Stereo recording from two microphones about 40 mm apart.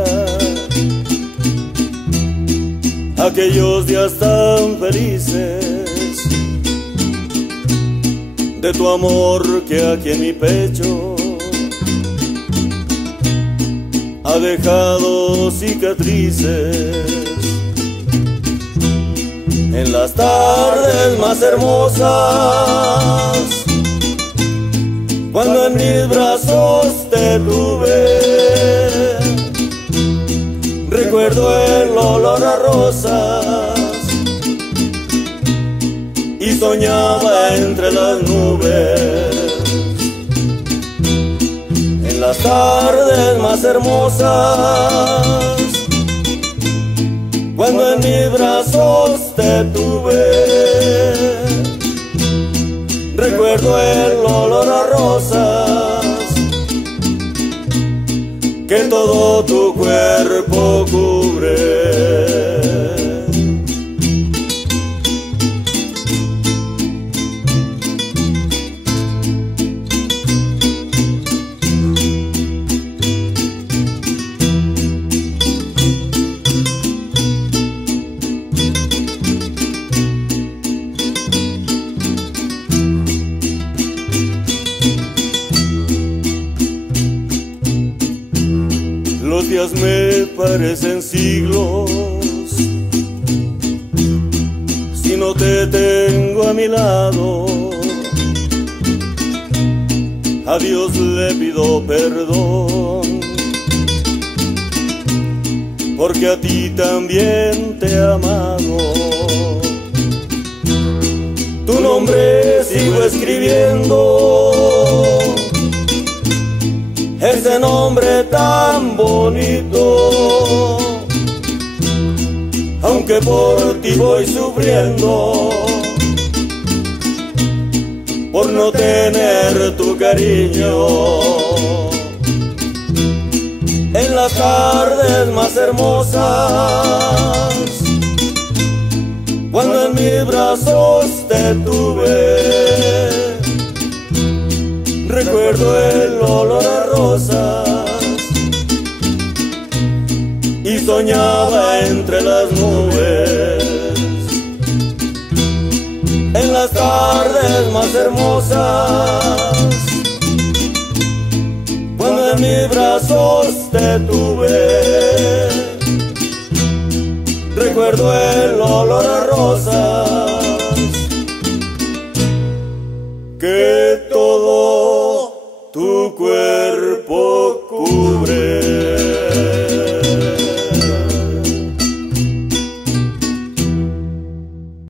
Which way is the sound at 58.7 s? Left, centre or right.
Centre.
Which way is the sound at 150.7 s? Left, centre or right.
Centre.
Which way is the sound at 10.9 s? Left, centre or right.
Right.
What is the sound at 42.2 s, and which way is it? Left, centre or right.
Music, centre.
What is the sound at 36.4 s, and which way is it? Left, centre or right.
Music, centre.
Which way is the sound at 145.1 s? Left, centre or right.
Centre.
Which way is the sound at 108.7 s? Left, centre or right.
Centre.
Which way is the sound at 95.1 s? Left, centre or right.
Centre.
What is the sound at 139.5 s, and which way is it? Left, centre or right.
Music, centre.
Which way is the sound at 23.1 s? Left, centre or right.
Centre.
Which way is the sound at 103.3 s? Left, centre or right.
Centre.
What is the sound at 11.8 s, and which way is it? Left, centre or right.
Music, centre.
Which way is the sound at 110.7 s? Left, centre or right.
Centre.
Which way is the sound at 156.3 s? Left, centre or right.
Centre.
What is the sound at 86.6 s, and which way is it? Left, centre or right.
Music, right.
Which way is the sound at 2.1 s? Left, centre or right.
Right.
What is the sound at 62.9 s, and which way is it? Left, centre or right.
Music, right.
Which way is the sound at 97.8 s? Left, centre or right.
Centre.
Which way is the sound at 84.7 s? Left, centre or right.
Centre.